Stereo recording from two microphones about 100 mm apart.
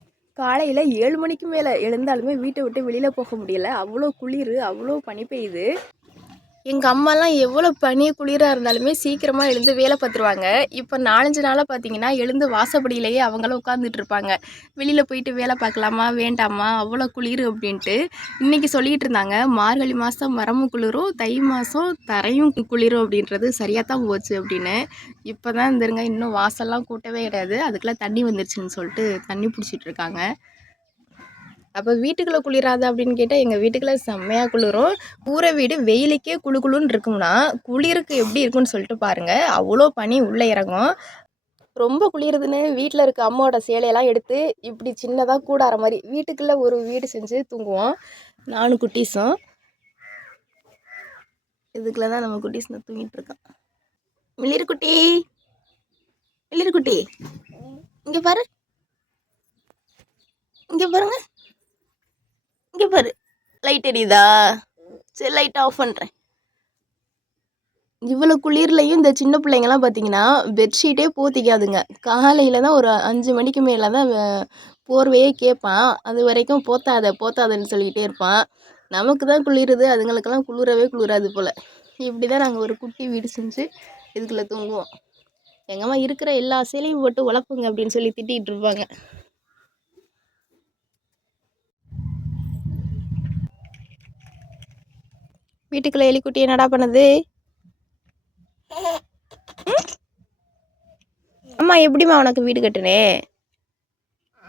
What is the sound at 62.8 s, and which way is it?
A woman's voice, 20° right (ahead or behind).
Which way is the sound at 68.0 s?
40° right (ahead or behind).